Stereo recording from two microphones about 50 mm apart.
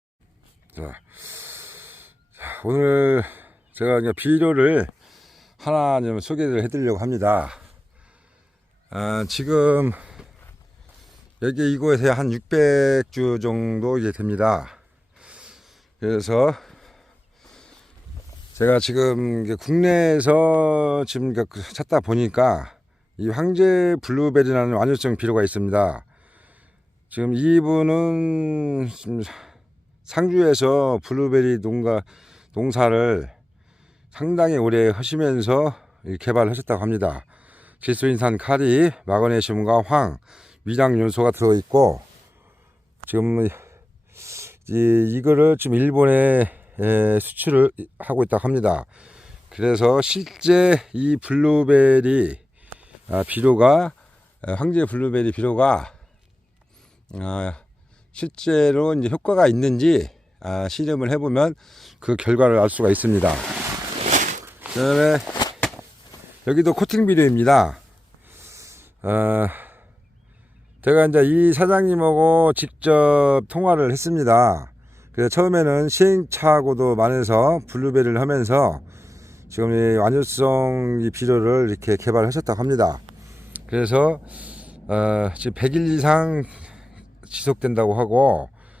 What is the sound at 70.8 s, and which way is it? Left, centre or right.
Speech, right.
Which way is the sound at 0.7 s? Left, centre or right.
Right.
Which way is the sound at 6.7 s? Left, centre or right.
Right.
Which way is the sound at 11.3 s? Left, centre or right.
Centre.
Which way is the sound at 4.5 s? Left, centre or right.
Right.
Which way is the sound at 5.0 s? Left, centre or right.
Centre.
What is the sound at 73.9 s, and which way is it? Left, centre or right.
Speech, right.